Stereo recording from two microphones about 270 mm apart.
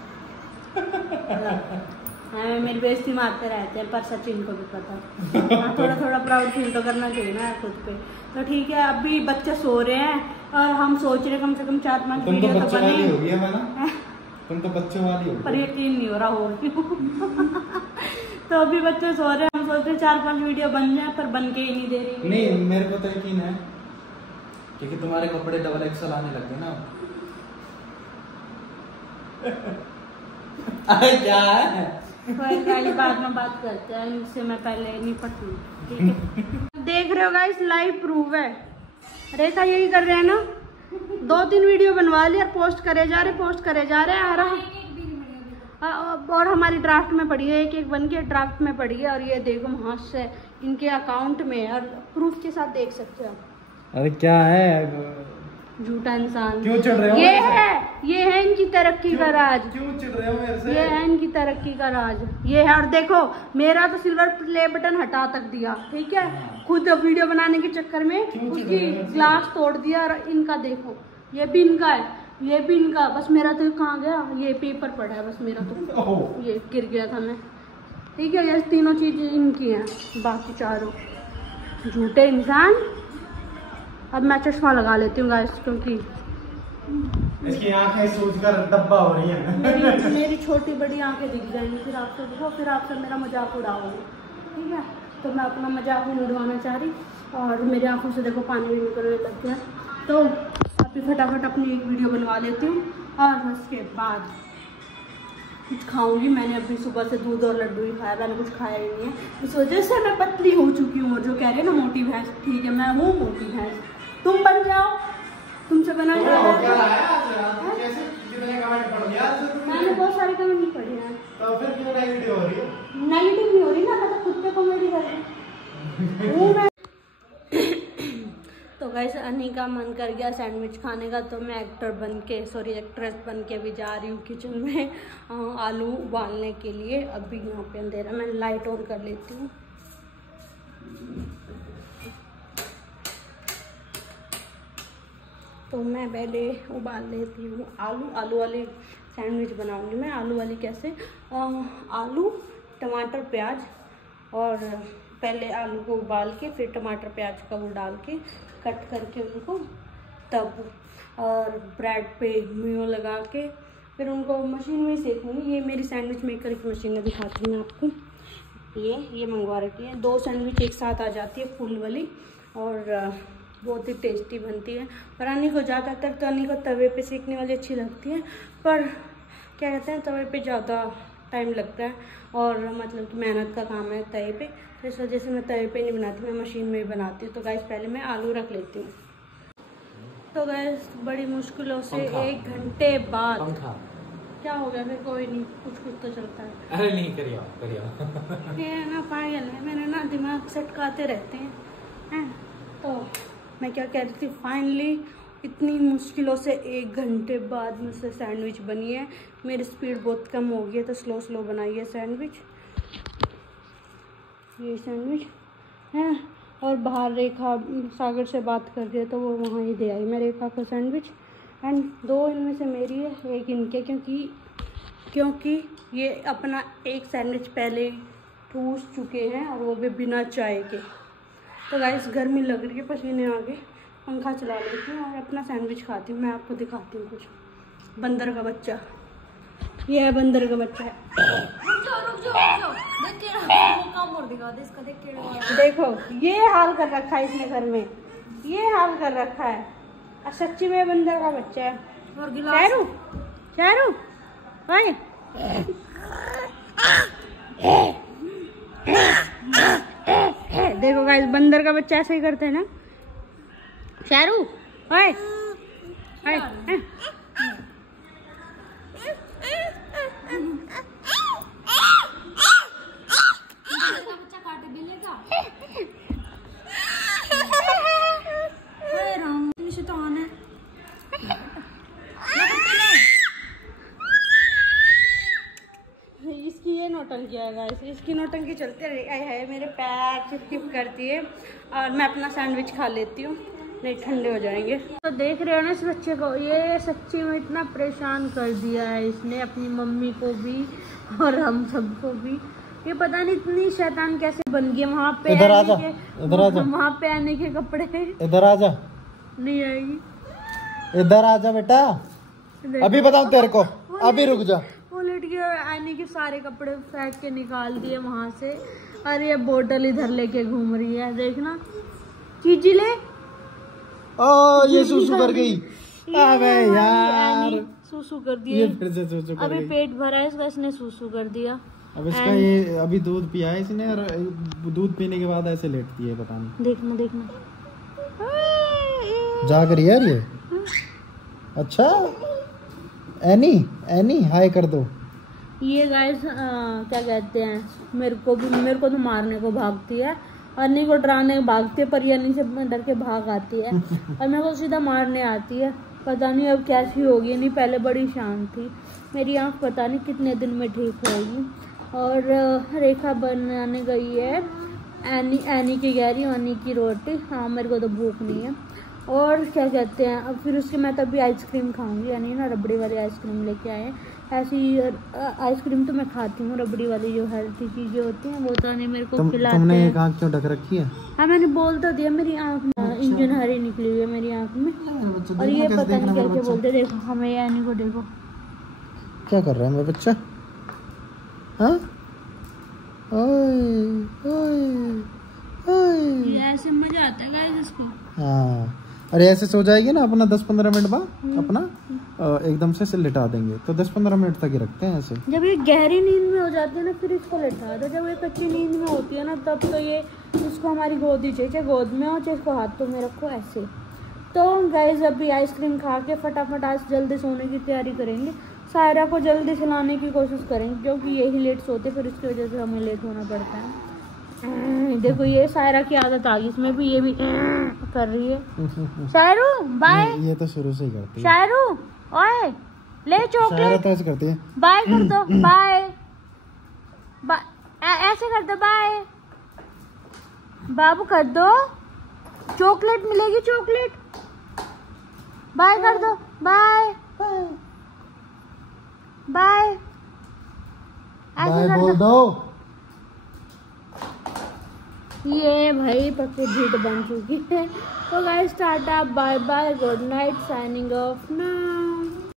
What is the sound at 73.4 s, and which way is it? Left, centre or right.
A woman's voice, centre.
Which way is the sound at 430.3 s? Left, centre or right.
Centre.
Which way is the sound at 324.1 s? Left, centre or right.
Left.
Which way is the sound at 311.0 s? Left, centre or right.
Left.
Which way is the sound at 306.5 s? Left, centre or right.
Centre.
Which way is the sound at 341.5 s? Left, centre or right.
Left.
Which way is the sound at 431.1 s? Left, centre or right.
Centre.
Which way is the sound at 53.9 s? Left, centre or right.
Left.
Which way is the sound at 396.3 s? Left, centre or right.
Right.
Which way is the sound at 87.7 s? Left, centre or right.
Right.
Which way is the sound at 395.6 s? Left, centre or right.
Centre.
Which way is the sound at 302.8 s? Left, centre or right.
Centre.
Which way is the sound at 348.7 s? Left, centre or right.
Centre.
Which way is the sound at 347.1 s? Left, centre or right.
Centre.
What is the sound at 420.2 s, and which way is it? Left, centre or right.
A woman's voice, centre.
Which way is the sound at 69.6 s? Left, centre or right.
Centre.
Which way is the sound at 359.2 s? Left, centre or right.
Centre.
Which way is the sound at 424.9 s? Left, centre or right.
Centre.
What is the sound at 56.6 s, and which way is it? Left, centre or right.
A man's voice, centre.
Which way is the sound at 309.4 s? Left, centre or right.
Centre.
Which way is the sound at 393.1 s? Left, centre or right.
Centre.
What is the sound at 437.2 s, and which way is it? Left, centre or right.
A woman's voice, centre.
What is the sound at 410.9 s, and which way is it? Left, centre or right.
A woman's voice, centre.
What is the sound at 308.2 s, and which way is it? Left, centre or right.
A man's voice, left.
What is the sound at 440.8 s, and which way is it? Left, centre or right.
A woman's voice, centre.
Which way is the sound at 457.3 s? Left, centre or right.
Centre.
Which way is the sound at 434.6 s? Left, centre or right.
Centre.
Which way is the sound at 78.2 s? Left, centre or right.
Centre.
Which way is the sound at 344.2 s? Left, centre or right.
Left.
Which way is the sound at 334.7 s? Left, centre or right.
Left.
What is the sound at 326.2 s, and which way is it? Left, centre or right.
Child singing, left.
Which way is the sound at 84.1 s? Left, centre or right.
Centre.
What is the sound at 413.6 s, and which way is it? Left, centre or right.
Speech, centre.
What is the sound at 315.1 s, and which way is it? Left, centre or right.
A woman's voice, centre.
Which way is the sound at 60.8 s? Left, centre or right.
Centre.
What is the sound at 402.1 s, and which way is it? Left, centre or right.
Speech, left.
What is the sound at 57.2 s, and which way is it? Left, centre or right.
A woman's voice, centre.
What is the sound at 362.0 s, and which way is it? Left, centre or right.
A woman's voice, centre.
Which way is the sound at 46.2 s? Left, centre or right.
Centre.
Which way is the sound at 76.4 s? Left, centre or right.
Centre.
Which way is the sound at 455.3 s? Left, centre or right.
Centre.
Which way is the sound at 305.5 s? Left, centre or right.
Left.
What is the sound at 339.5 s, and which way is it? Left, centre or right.
Child singing, left.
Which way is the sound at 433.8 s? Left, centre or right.
Left.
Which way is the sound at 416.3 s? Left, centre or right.
Centre.